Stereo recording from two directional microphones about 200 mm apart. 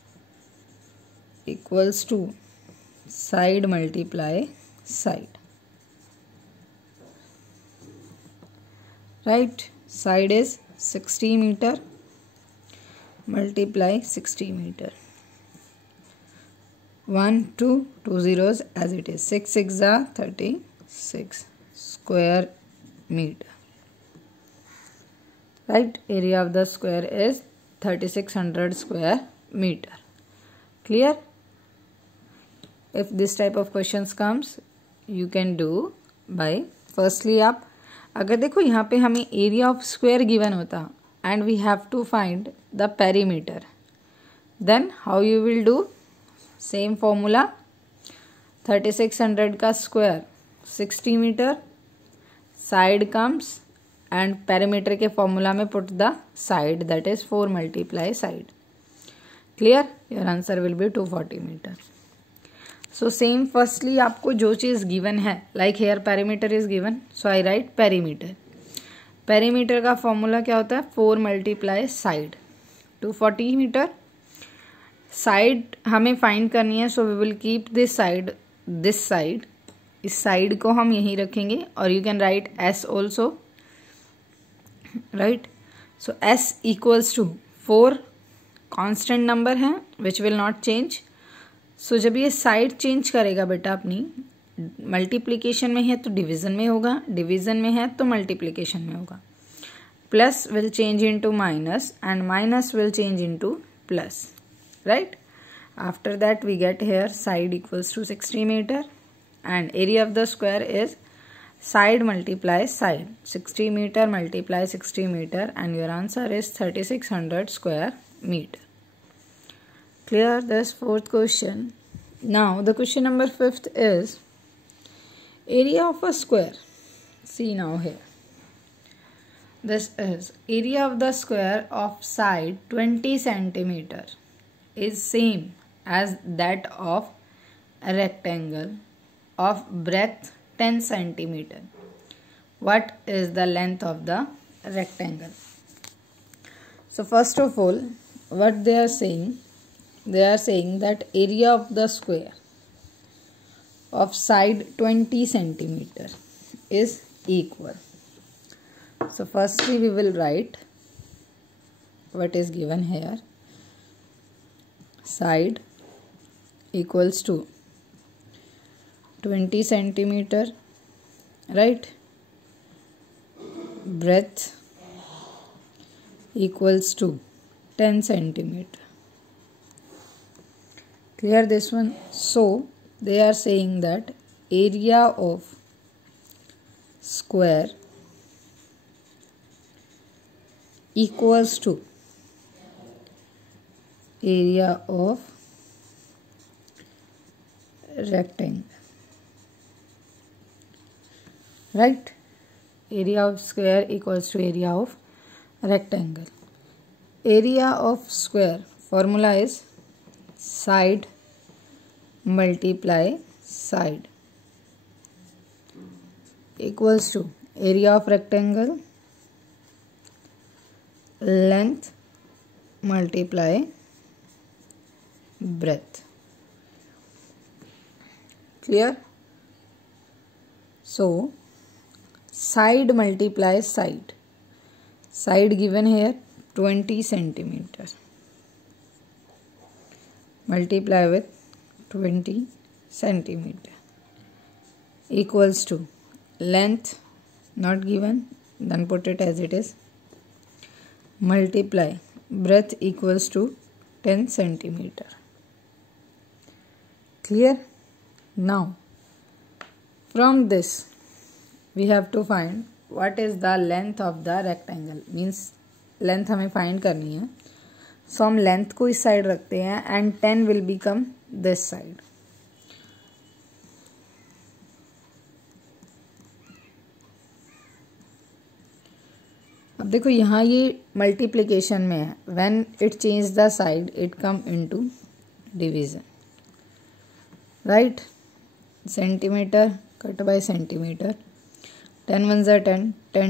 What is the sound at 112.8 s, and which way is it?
Speech, 10° left (ahead or behind).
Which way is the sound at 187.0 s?
30° left (ahead or behind).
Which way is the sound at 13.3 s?
35° left (ahead or behind).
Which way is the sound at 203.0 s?
5° left (ahead or behind).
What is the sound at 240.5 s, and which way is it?
Speech, 30° left (ahead or behind).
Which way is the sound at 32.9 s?
15° left (ahead or behind).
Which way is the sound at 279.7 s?
30° left (ahead or behind).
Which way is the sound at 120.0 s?
10° left (ahead or behind).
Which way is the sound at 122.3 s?
35° left (ahead or behind).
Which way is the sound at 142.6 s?
5° left (ahead or behind).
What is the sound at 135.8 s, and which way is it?
A woman's voice, 5° left (ahead or behind).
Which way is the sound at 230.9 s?
20° left (ahead or behind).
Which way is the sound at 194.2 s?
35° left (ahead or behind).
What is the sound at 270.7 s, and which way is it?
Speech, 10° left (ahead or behind).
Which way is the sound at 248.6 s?
35° left (ahead or behind).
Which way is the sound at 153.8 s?
25° left (ahead or behind).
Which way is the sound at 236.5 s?
30° left (ahead or behind).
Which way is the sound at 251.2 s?
35° left (ahead or behind).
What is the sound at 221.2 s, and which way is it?
Speech, 30° left (ahead or behind).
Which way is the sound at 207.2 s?
15° left (ahead or behind).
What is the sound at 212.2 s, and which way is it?
Speech, 30° left (ahead or behind).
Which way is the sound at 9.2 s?
30° left (ahead or behind).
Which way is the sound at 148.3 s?
25° left (ahead or behind).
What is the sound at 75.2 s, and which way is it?
A woman's voice, 5° left (ahead or behind).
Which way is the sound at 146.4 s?
5° left (ahead or behind).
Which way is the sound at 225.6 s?
35° left (ahead or behind).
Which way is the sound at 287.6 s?
15° left (ahead or behind).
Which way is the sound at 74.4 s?
10° left (ahead or behind).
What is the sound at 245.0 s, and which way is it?
A woman's voice, 30° left (ahead or behind).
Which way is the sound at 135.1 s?
5° left (ahead or behind).